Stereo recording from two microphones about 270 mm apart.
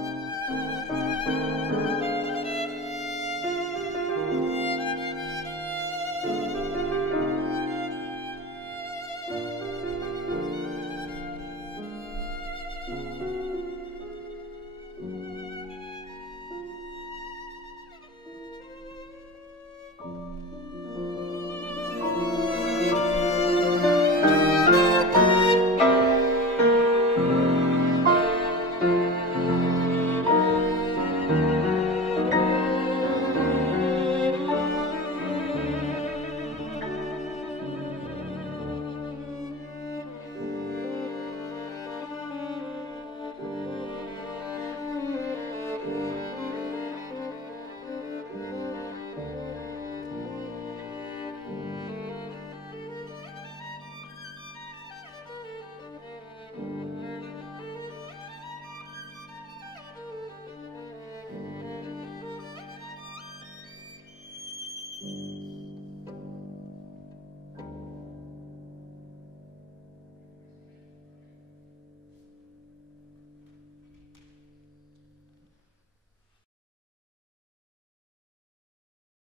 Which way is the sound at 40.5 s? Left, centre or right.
Centre.